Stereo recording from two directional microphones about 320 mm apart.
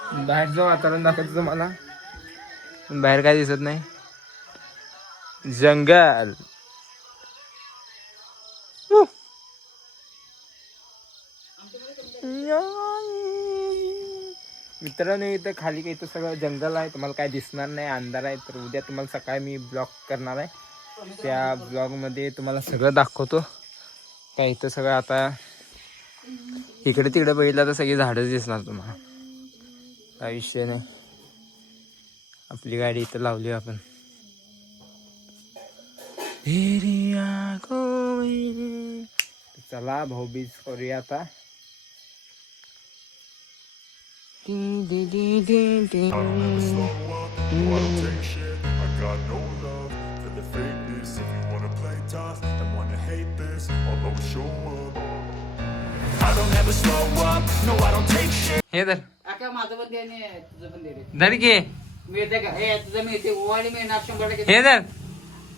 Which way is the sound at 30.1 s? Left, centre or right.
Centre.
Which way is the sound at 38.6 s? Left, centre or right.
Centre.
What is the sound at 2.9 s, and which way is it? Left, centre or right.
Speech, centre.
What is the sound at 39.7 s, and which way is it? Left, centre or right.
Mantra, centre.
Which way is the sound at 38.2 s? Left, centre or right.
Right.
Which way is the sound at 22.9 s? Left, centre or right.
Centre.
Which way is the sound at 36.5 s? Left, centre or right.
Centre.